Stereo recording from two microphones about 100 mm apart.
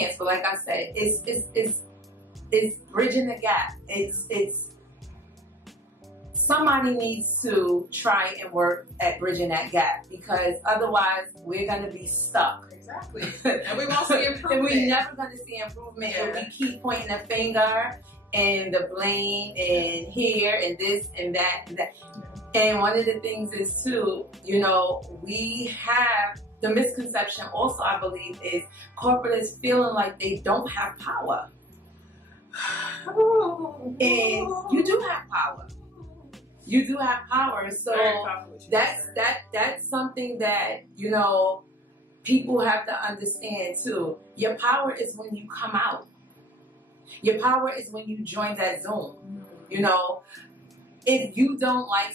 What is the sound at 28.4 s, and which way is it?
Music, 15° right (ahead or behind).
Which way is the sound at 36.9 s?
15° right (ahead or behind).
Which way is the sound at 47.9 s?
15° right (ahead or behind).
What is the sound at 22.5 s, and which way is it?
Speech, 20° right (ahead or behind).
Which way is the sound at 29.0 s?
20° right (ahead or behind).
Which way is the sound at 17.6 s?
35° right (ahead or behind).